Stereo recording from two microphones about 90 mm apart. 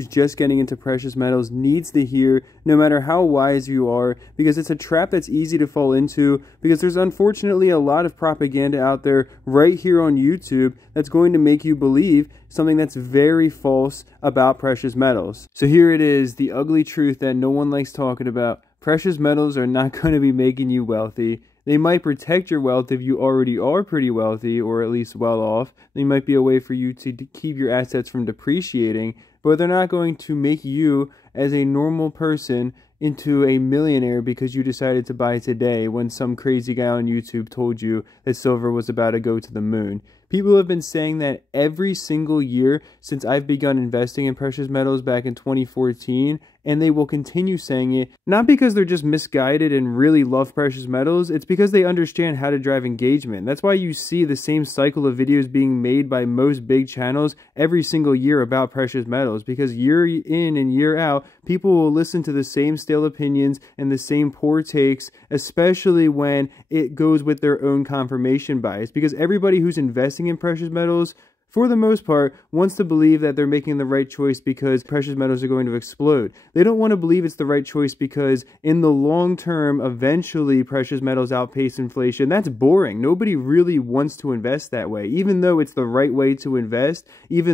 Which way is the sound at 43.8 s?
40° left (ahead or behind).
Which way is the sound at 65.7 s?
35° left (ahead or behind).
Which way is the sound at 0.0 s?
35° left (ahead or behind).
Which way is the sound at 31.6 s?
25° left (ahead or behind).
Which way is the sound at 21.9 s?
35° left (ahead or behind).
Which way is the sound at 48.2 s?
30° left (ahead or behind).